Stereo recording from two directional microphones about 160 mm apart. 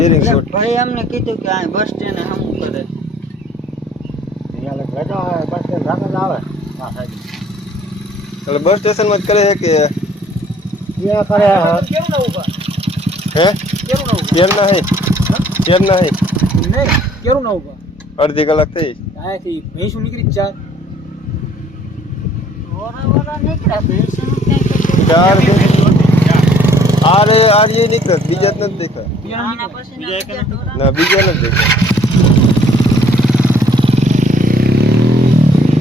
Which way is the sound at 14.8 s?
15° right (ahead or behind).